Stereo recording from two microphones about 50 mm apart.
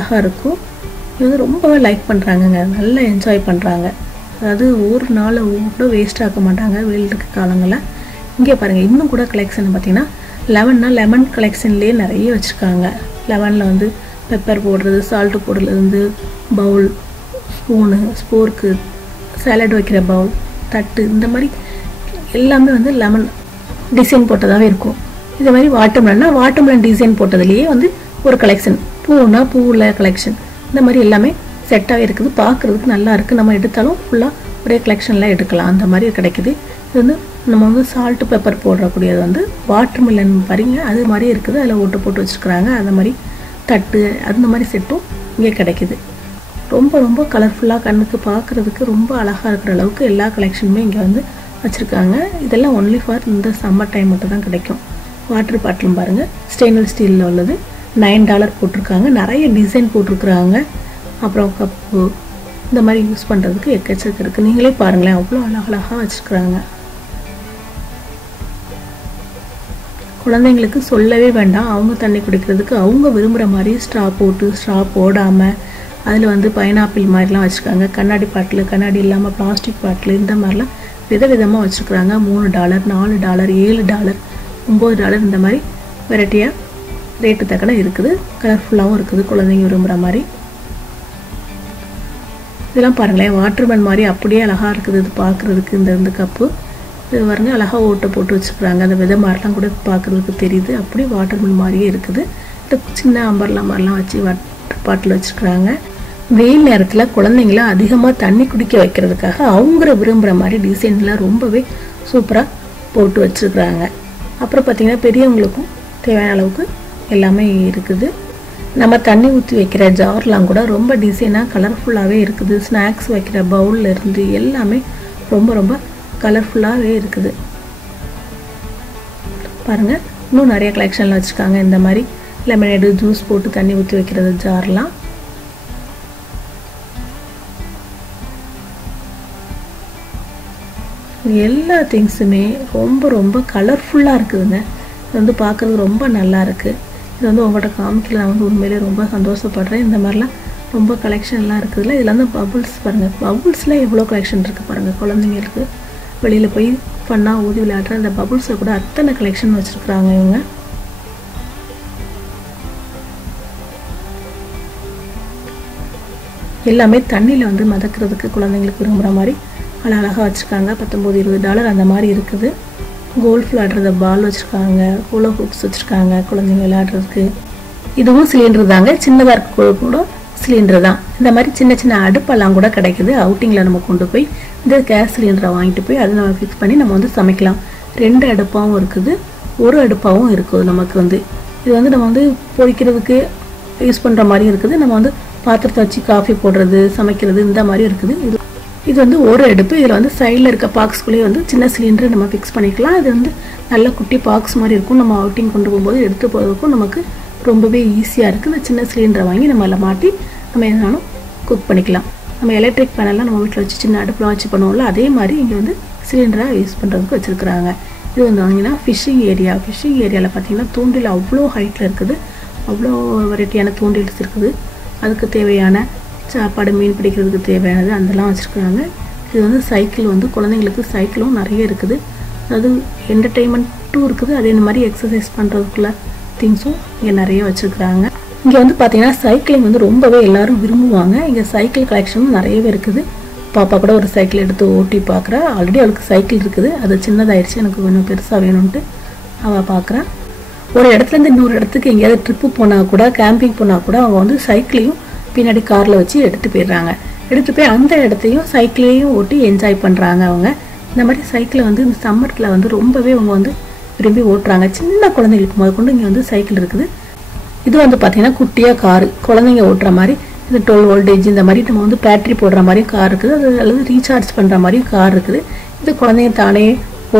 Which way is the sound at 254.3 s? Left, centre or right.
Centre.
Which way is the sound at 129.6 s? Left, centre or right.
Centre.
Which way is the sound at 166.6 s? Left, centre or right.
Centre.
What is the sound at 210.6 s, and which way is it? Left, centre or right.
A woman's voice, centre.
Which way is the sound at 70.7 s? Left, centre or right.
Centre.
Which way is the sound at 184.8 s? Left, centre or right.
Centre.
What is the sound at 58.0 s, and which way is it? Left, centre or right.
A woman's voice, centre.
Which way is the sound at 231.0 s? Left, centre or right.
Centre.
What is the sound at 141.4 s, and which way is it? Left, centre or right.
A woman's voice, centre.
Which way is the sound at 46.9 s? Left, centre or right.
Centre.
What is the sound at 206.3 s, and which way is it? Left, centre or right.
Speech, centre.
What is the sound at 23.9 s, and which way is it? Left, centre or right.
A woman's voice, centre.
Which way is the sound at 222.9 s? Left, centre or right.
Centre.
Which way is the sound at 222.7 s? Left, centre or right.
Centre.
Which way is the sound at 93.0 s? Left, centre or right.
Centre.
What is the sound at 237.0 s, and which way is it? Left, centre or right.
A woman's voice, centre.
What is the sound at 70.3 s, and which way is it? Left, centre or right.
Speech, centre.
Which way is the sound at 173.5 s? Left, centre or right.
Centre.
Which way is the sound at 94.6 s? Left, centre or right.
Centre.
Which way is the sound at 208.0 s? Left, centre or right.
Centre.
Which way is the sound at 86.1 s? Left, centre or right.
Centre.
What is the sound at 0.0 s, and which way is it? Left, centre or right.
Speech, centre.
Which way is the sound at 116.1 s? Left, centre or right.
Centre.